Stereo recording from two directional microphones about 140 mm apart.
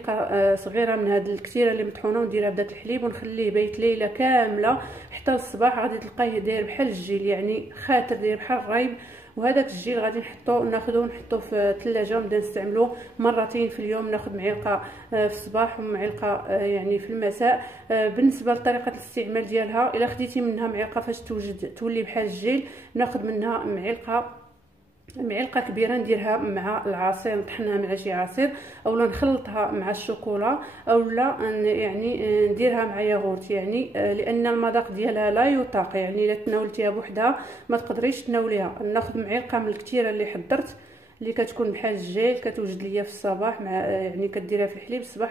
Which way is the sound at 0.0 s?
15° right (ahead or behind).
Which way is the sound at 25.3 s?
15° right (ahead or behind).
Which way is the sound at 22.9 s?
15° right (ahead or behind).